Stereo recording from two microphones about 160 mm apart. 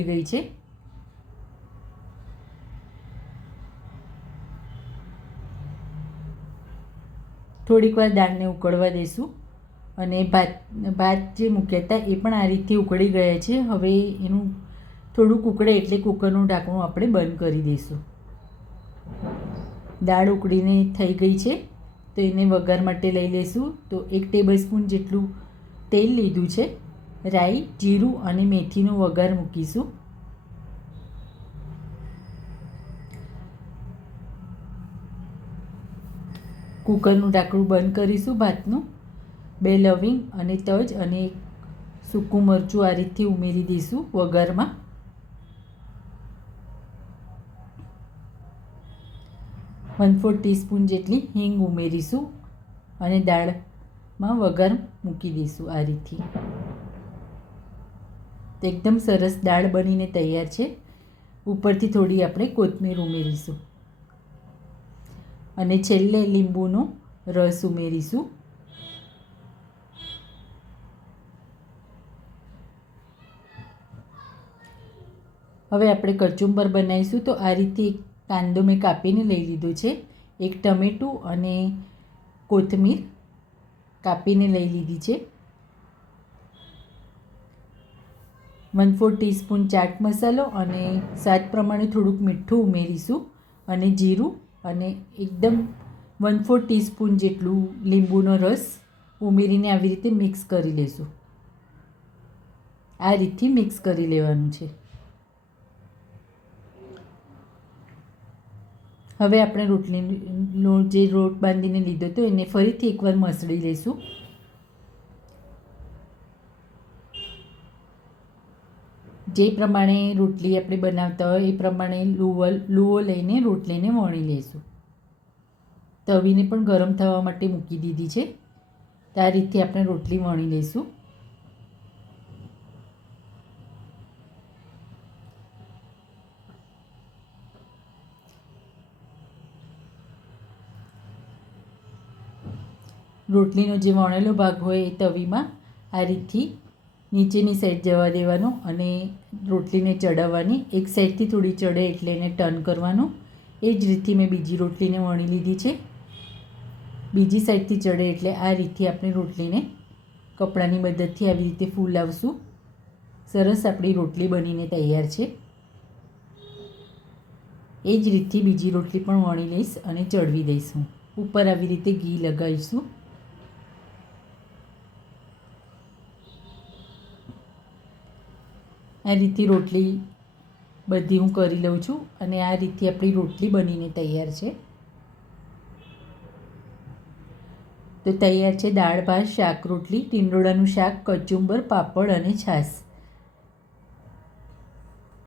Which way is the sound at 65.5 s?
20° left (ahead or behind).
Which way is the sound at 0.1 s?
15° left (ahead or behind).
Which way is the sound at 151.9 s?
20° left (ahead or behind).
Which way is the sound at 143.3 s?
20° left (ahead or behind).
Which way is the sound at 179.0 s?
25° left (ahead or behind).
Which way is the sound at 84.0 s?
20° left (ahead or behind).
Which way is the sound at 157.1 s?
20° left (ahead or behind).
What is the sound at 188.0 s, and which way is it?
Speech, 20° left (ahead or behind).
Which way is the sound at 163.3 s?
20° left (ahead or behind).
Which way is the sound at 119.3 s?
20° left (ahead or behind).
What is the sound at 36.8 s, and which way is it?
Speech, 20° left (ahead or behind).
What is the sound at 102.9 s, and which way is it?
Speech, 20° left (ahead or behind).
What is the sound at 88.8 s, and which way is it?
Speech, 20° left (ahead or behind).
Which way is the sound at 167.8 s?
20° left (ahead or behind).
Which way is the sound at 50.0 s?
20° left (ahead or behind).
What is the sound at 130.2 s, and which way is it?
A woman's voice, 25° left (ahead or behind).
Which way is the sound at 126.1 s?
25° left (ahead or behind).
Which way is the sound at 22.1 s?
20° left (ahead or behind).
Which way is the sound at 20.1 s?
20° left (ahead or behind).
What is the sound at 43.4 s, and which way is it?
A woman's voice, 20° left (ahead or behind).